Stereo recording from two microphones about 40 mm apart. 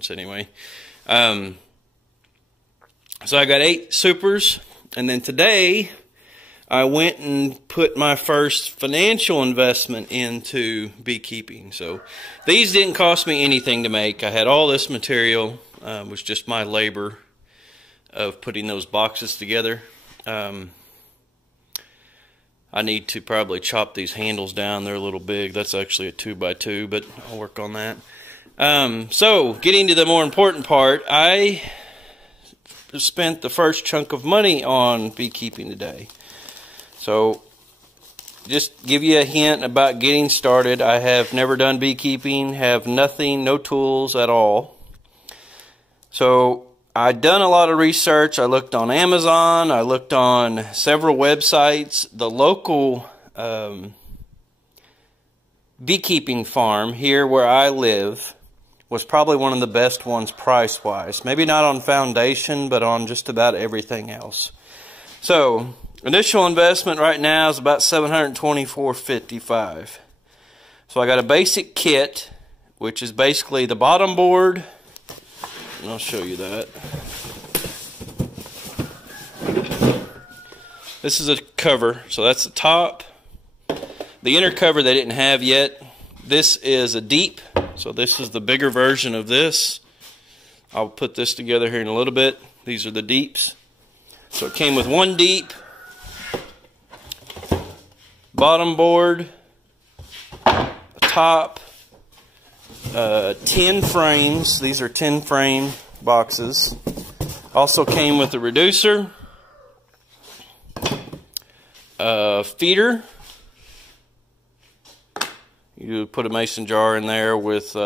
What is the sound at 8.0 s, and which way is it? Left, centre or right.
Speech, right.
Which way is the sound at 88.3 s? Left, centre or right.
Right.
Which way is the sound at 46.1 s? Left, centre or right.
Right.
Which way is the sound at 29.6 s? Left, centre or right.
Centre.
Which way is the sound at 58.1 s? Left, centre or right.
Right.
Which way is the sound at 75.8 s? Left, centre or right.
Centre.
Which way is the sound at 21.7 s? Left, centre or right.
Right.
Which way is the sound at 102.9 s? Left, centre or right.
Right.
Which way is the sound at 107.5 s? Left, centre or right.
Right.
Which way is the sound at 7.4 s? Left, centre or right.
Right.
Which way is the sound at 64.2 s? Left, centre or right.
Right.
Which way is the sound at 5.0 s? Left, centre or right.
Right.